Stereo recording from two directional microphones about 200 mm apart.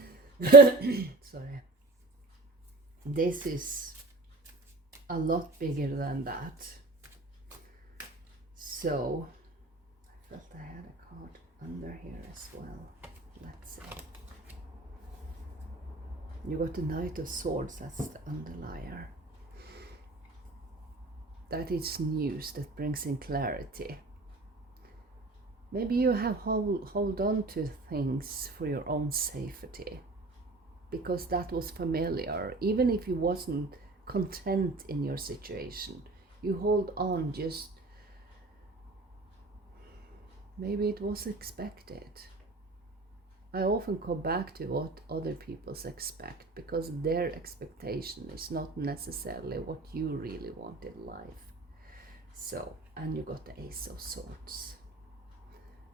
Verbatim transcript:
Sorry. This is a lot bigger than that. So I felt I had a card under here as well. Let's see. You got the Knight of Swords, that's the underlier. That is news that brings in clarity. Maybe you have hold, hold on to things for your own safety, because that was familiar. Even if you wasn't content in your situation, you hold on, just maybe it was expected. I often go back to what other people expect, because their expectation is not necessarily what you really want in life. So, and you got the Ace of Swords.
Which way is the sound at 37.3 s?
50° right (ahead or behind).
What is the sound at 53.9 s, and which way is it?
Speech, 45° right (ahead or behind).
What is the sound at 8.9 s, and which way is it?
Speech, 45° right (ahead or behind).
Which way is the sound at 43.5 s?
50° right (ahead or behind).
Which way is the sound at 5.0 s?
45° right (ahead or behind).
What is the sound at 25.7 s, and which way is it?
Speech, 50° right (ahead or behind).